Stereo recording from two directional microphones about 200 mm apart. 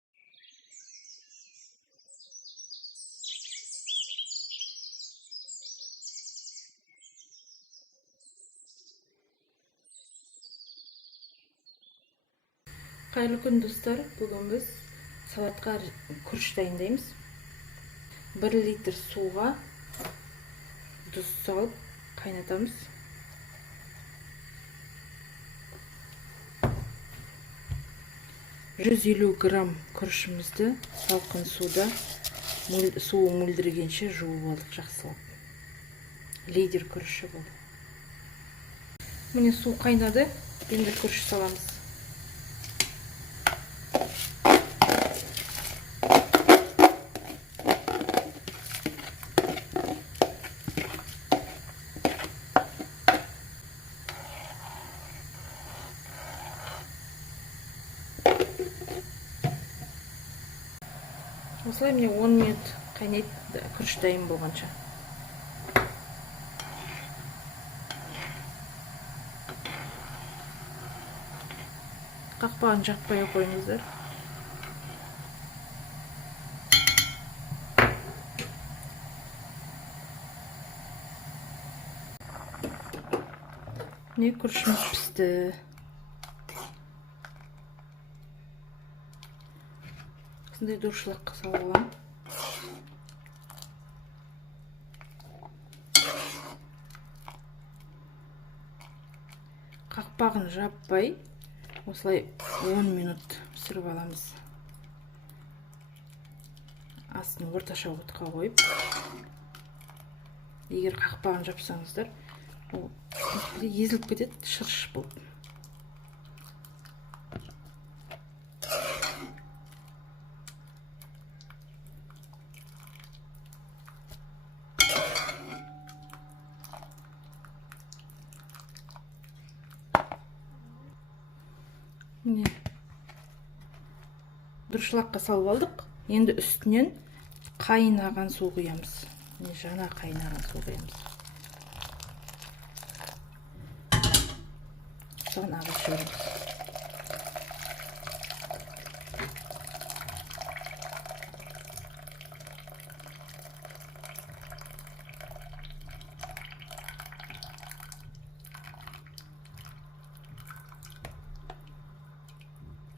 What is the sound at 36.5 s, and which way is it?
Speech, 45° left (ahead or behind).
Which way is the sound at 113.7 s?
45° left (ahead or behind).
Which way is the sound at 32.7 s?
40° left (ahead or behind).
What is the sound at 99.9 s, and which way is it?
A woman's voice, 50° left (ahead or behind).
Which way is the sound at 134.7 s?
40° left (ahead or behind).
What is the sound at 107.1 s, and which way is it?
Speech, 45° left (ahead or behind).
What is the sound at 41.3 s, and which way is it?
Speech, 45° left (ahead or behind).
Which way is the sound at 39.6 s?
50° left (ahead or behind).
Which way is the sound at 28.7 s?
40° left (ahead or behind).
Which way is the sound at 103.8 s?
45° left (ahead or behind).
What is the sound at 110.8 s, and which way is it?
Speech, 50° left (ahead or behind).